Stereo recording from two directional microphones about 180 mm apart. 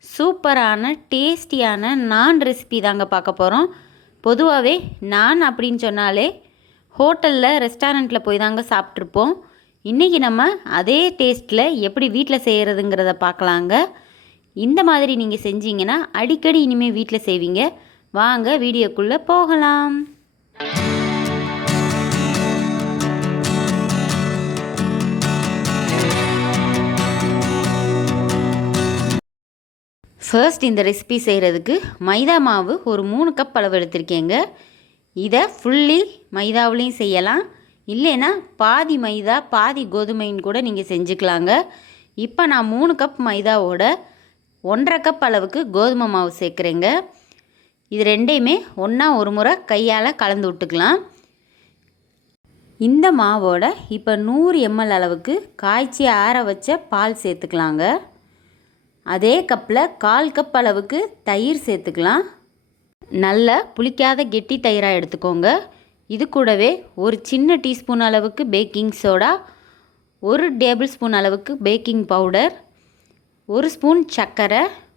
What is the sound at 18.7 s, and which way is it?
A woman's voice, 25° left (ahead or behind).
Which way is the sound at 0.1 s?
20° left (ahead or behind).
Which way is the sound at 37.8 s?
20° left (ahead or behind).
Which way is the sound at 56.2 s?
30° left (ahead or behind).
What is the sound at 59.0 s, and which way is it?
Speech, 25° left (ahead or behind).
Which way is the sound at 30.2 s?
20° left (ahead or behind).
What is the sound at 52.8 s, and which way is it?
A woman's voice, 25° left (ahead or behind).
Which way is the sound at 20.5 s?
Centre (ahead or behind).